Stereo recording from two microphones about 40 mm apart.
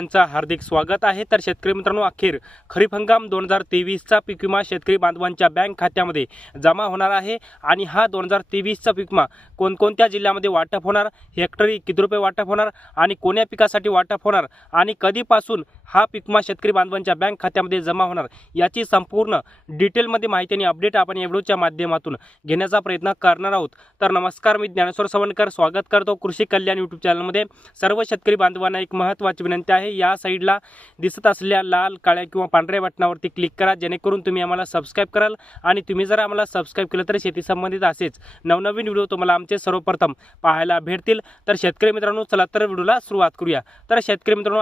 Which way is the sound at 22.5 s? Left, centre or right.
Left.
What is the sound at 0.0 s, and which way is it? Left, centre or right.
Speech, left.